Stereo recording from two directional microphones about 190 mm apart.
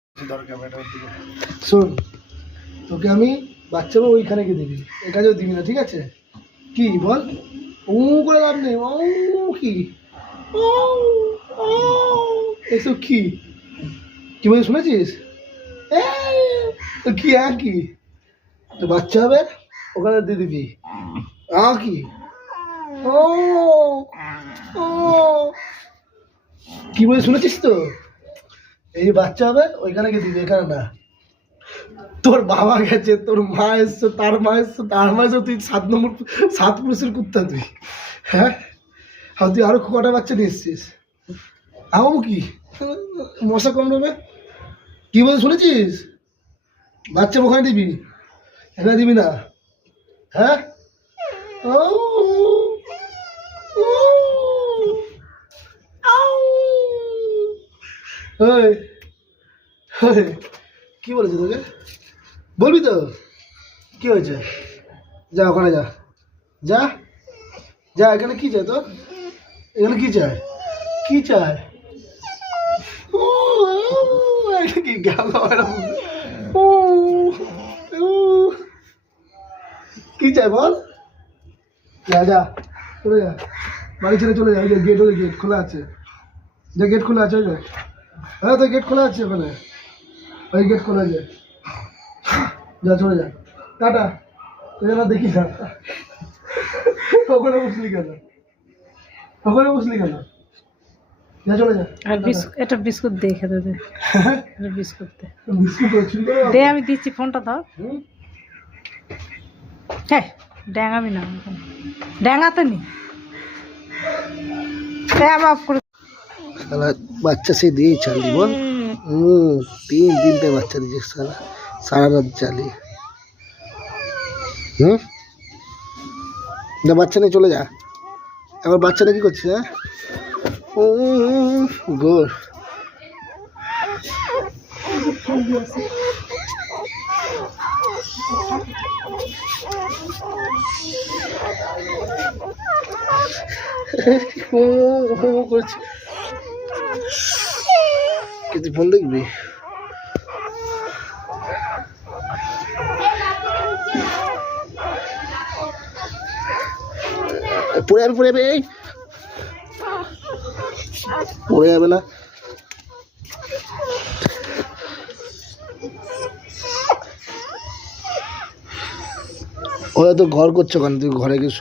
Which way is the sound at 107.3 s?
5° left (ahead or behind).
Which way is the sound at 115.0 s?
Centre (ahead or behind).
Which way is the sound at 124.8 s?
Centre (ahead or behind).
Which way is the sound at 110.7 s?
5° left (ahead or behind).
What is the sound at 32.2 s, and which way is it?
A man's voice, 35° right (ahead or behind).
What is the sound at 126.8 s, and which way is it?
Speech, 10° left (ahead or behind).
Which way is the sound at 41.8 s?
40° right (ahead or behind).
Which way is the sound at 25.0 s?
5° right (ahead or behind).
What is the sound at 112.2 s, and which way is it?
Speech, 5° left (ahead or behind).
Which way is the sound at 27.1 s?
35° right (ahead or behind).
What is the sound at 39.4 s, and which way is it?
A man's voice, 40° right (ahead or behind).